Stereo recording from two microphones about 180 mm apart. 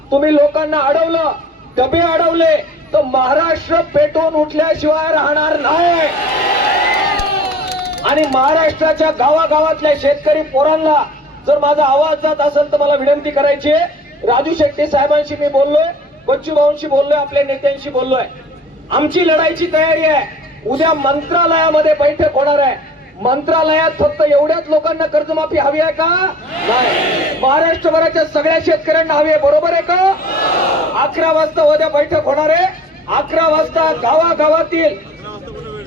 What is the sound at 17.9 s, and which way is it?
A man's voice, 25° right (ahead or behind).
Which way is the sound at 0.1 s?
25° right (ahead or behind).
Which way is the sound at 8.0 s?
25° right (ahead or behind).